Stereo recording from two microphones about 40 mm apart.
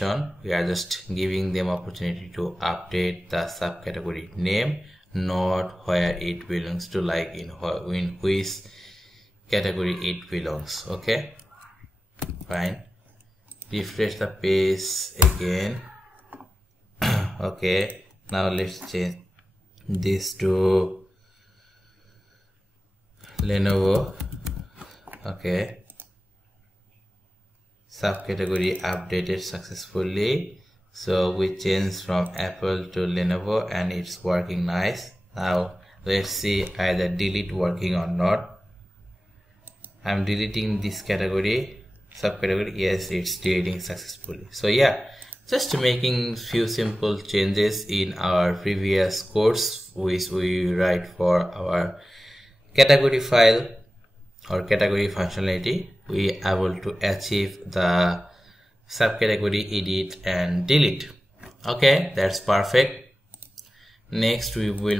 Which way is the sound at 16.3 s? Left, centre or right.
Right.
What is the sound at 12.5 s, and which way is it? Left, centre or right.
Speech, centre.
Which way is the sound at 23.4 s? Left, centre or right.
Centre.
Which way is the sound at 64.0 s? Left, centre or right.
Centre.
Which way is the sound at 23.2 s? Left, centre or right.
Centre.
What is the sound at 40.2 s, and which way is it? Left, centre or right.
Speech, centre.